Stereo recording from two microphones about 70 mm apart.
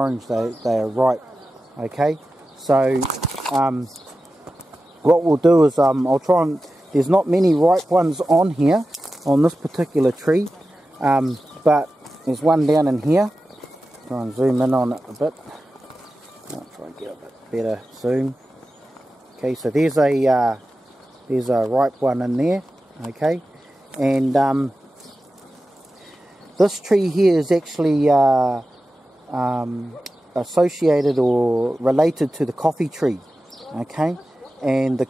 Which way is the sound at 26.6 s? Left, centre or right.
Centre.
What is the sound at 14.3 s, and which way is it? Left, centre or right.
Speech, centre.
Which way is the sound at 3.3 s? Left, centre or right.
Centre.